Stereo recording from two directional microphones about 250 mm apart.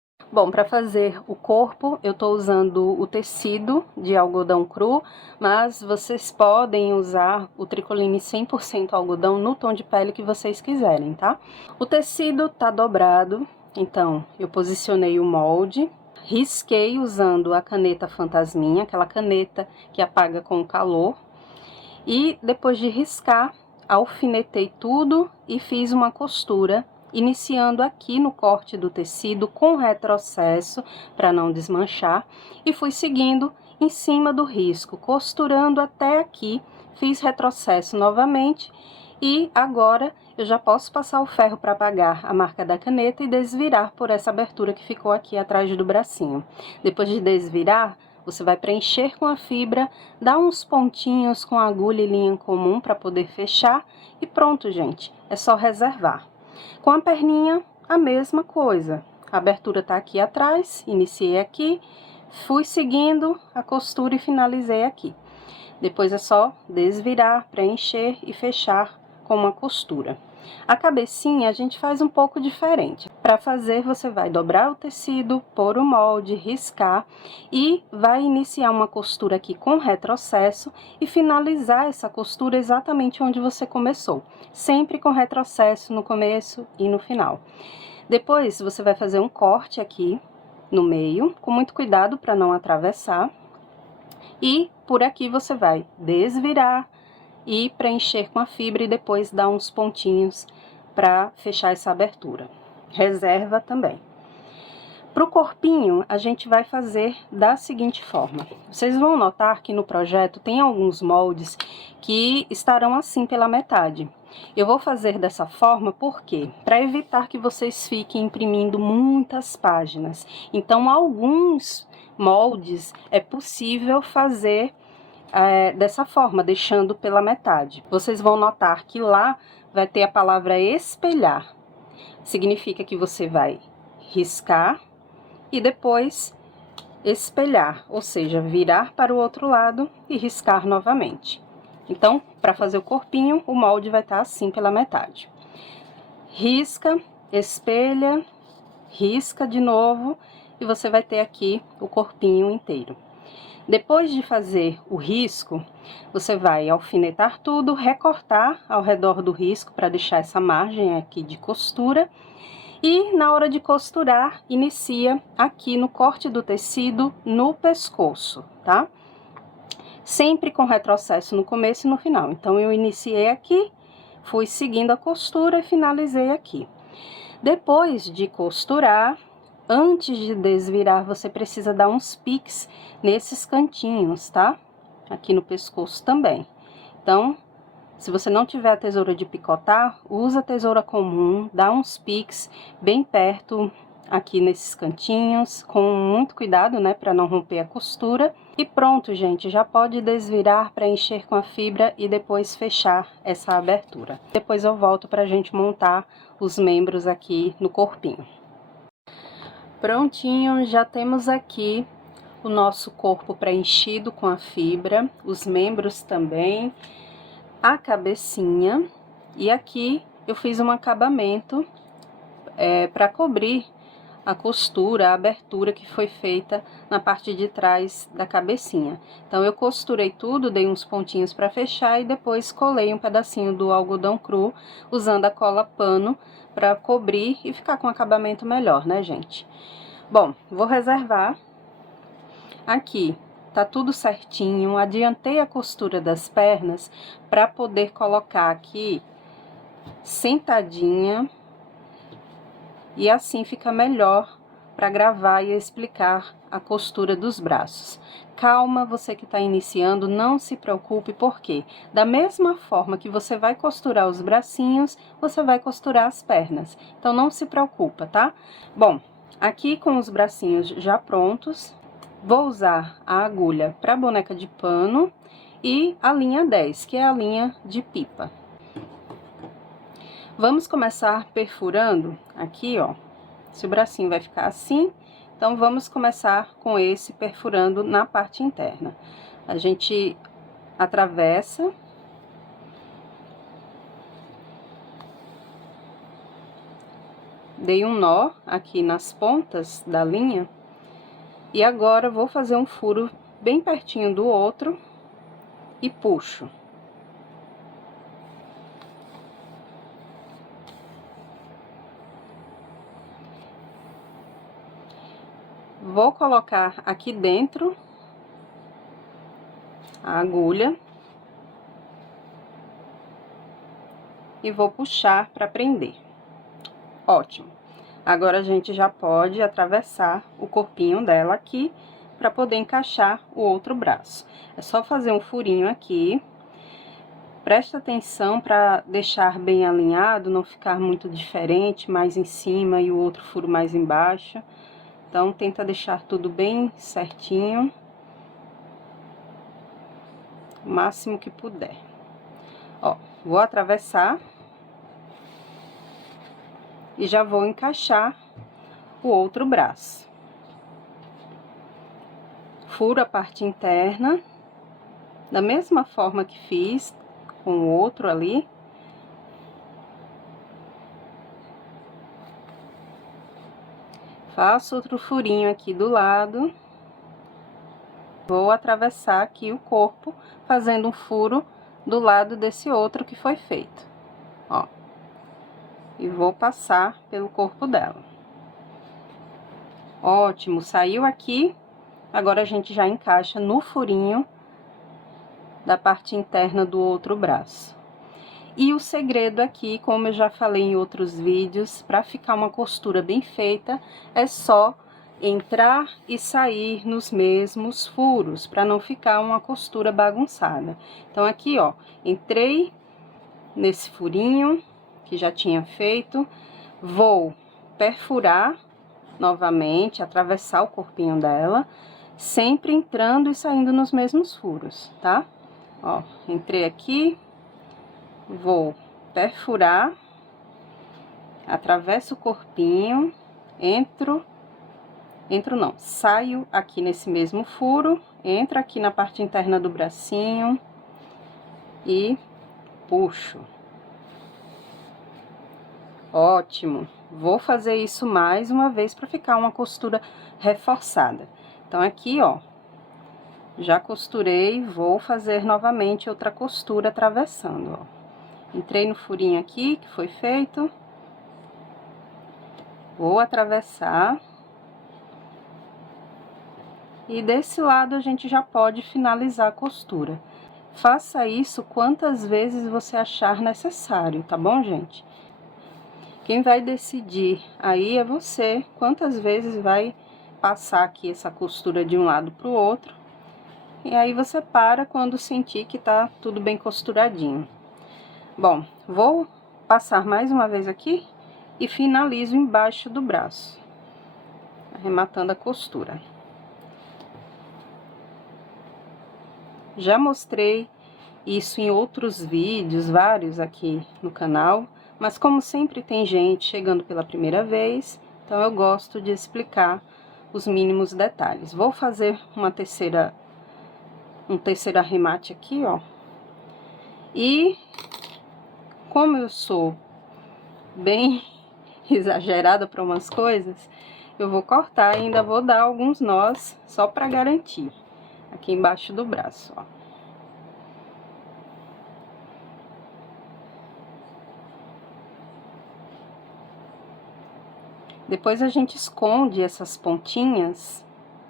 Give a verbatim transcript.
Bom, para fazer o corpo, eu estou usando o tecido de algodão cru, mas vocês podem usar o tricoline cem por cento algodão no tom de pele que vocês quiserem, tá? O tecido tá dobrado, então eu posicionei o molde, risquei usando a caneta fantasminha, aquela caneta que apaga com o calor, e depois de riscar, alfinetei tudo e fiz uma costura, iniciando aqui no corte do tecido com retrocesso para não desmanchar, e fui seguindo em cima do risco, costurando até aqui, fiz retrocesso novamente, e agora eu já posso passar o ferro para apagar a marca da caneta e desvirar por essa abertura que ficou aqui atrás do bracinho. Depois de desvirar, você vai preencher com a fibra, dar uns pontinhos com agulha e linha comum para poder fechar, e pronto, gente, é só reservar. Com a perninha, a mesma coisa. A abertura tá aqui atrás, iniciei aqui, fui seguindo a costura e finalizei aqui. Depois é só desvirar, preencher e fechar com uma costura. A cabecinha a gente faz um pouco diferente. Para fazer, você vai dobrar o tecido, pôr o molde, riscar e vai iniciar uma costura aqui com retrocesso e finalizar essa costura exatamente onde você começou. Sempre com retrocesso no começo e no final. Depois, você vai fazer um corte aqui no meio, com muito cuidado para não atravessar. E por aqui você vai desvirar e preencher com a fibra e depois dar uns pontinhos para fechar essa abertura. Reserva também. Para o corpinho, a gente vai fazer da seguinte forma. Vocês vão notar que no projeto tem alguns moldes que estarão assim pela metade. Eu vou fazer dessa forma porque para evitar que vocês fiquem imprimindo muitas páginas. Então, alguns moldes é possível fazer É, dessa forma, deixando pela metade. Vocês vão notar que lá vai ter a palavra espelhar. Significa que você vai riscar e depois espelhar, ou seja, virar para o outro lado e riscar novamente. Então, para fazer o corpinho, o molde vai estar assim pela metade. Risca, espelha, risca de novo e você vai ter aqui o corpinho inteiro. Depois de fazer o risco, você vai alfinetar tudo, recortar ao redor do risco para deixar essa margem aqui de costura. E na hora de costurar, inicia aqui no corte do tecido no pescoço, tá? Sempre com retrocesso no começo e no final. Então, eu iniciei aqui, fui seguindo a costura e finalizei aqui. Depois de costurar, antes de desvirar, você precisa dar uns piques nesses cantinhos, tá? Aqui no pescoço também. Então, se você não tiver a tesoura de picotar, usa a tesoura comum, dá uns piques bem perto aqui nesses cantinhos, com muito cuidado, né, para não romper a costura. E pronto, gente, já pode desvirar, preencher com a fibra e depois fechar essa abertura. Depois eu volto pra gente montar os membros aqui no corpinho. Prontinho, já temos aqui o nosso corpo preenchido com a fibra, os membros também, a cabecinha, e aqui eu fiz um acabamento é, para cobrir a costura, a abertura que foi feita na parte de trás da cabecinha. Então, eu costurei tudo, dei uns pontinhos para fechar e depois colei um pedacinho do algodão cru, usando a cola pano para cobrir e ficar com um acabamento melhor, né, gente? Bom, vou reservar. Aqui tá tudo certinho, adiantei a costura das pernas para poder colocar aqui sentadinha. E assim fica melhor para gravar e explicar a costura dos braços. Calma, você que está iniciando, não se preocupe, porque da mesma forma que você vai costurar os bracinhos, você vai costurar as pernas. Então, não se preocupa, tá? Bom, aqui com os bracinhos já prontos, vou usar a agulha para boneca de pano e a linha dez, que é a linha de pipa. Vamos começar perfurando aqui, ó. Se o bracinho vai ficar assim, então vamos começar com esse perfurando na parte interna. A gente atravessa, dei um nó aqui nas pontas da linha, e agora vou fazer um furo bem pertinho do outro e puxo. Vou colocar aqui dentro a agulha e vou puxar para prender. Ótimo. Agora a gente já pode atravessar o corpinho dela aqui para poder encaixar o outro braço. É só fazer um furinho aqui. Presta atenção para deixar bem alinhado, não ficar muito diferente, mais em cima e o outro furo mais embaixo. Então, tenta deixar tudo bem certinho, o máximo que puder. Ó, vou atravessar e já vou encaixar o outro braço. Furo a parte interna, da mesma forma que fiz com o outro ali. Faço outro furinho aqui do lado. Vou atravessar aqui o corpo, fazendo um furo do lado desse outro que foi feito. Ó. E vou passar pelo corpo dela. Ótimo, saiu aqui. Agora a gente já encaixa no furinho da parte interna do outro braço. E o segredo aqui, como eu já falei em outros vídeos, para ficar uma costura bem feita, é só entrar e sair nos mesmos furos, para não ficar uma costura bagunçada. Então, aqui, ó, entrei nesse furinho que já tinha feito, vou perfurar novamente, atravessar o corpinho dela, sempre entrando e saindo nos mesmos furos, tá? Ó, entrei aqui. Vou perfurar, atravesso o corpinho, entro, entro não, saio aqui nesse mesmo furo, entro aqui na parte interna do bracinho e puxo. Ótimo, vou fazer isso mais uma vez para ficar uma costura reforçada. Então, aqui, ó, já costurei, vou fazer novamente outra costura atravessando, ó. Entrei no furinho aqui, que foi feito. Vou atravessar. E desse lado a gente já pode finalizar a costura. Faça isso quantas vezes você achar necessário, tá bom, gente? Quem vai decidir aí é você, quantas vezes vai passar aqui essa costura de um lado pro outro. E aí você para quando sentir que tá tudo bem costuradinho. Bom, vou passar mais uma vez aqui e finalizo embaixo do braço, arrematando a costura. Já mostrei isso em outros vídeos, vários aqui no canal, mas como sempre tem gente chegando pela primeira vez, então eu gosto de explicar os mínimos detalhes. Vou fazer uma terceira, um terceiro arremate aqui, ó, e como eu sou bem exagerada para umas coisas, eu vou cortar e ainda vou dar alguns nós, só para garantir, aqui embaixo do braço, ó. Depois a gente esconde essas pontinhas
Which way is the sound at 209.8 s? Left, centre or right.
Centre.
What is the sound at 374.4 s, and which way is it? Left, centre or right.
Speech, left.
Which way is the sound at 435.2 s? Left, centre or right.
Left.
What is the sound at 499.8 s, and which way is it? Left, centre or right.
Speech, left.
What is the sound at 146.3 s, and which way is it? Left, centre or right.
Speech, left.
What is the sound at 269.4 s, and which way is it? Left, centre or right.
Speech, left.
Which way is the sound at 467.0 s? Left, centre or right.
Left.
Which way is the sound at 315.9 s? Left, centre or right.
Left.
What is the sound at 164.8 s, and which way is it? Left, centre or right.
Speech, centre.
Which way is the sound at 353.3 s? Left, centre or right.
Left.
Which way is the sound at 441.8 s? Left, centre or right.
Left.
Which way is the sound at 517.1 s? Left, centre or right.
Left.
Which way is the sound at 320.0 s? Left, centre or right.
Left.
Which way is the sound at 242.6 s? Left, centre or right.
Centre.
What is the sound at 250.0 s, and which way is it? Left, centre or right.
Speech, left.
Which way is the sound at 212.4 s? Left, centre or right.
Left.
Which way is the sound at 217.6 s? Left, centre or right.
Centre.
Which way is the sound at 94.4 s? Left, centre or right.
Left.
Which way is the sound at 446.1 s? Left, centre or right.
Centre.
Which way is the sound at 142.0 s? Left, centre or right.
Left.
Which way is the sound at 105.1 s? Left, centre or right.
Centre.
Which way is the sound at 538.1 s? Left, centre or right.
Left.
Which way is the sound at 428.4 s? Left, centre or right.
Centre.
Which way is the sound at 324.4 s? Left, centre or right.
Left.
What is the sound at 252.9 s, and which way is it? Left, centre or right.
Speech, left.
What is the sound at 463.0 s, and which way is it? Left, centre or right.
Speech, centre.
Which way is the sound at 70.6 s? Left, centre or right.
Centre.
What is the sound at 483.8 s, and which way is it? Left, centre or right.
A woman's voice, left.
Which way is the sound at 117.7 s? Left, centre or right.
Centre.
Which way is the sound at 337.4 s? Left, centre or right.
Left.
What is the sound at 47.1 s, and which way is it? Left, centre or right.
Speech, left.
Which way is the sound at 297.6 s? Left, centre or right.
Left.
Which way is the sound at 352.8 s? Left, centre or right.
Left.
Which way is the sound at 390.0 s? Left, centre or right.
Left.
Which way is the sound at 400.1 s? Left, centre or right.
Left.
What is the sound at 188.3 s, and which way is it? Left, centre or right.
Speech, left.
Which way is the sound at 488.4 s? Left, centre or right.
Left.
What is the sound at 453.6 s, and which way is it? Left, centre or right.
Speech, left.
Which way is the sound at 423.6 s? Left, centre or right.
Centre.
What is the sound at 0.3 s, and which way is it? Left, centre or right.
Speech, centre.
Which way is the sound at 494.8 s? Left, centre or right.
Left.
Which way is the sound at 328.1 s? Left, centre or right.
Left.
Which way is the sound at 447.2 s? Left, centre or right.
Left.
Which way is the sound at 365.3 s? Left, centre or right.
Left.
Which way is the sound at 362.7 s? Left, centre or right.
Left.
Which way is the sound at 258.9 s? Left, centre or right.
Left.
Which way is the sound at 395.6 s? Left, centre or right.
Centre.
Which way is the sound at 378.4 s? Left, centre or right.
Centre.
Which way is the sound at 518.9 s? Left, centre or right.
Left.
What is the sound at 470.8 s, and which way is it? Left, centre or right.
A woman's voice, centre.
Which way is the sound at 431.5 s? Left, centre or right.
Left.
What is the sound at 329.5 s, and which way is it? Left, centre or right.
Speech, left.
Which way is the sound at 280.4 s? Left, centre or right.
Left.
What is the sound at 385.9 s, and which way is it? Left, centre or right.
A woman's voice, centre.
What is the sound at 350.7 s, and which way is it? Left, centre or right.
Speech, left.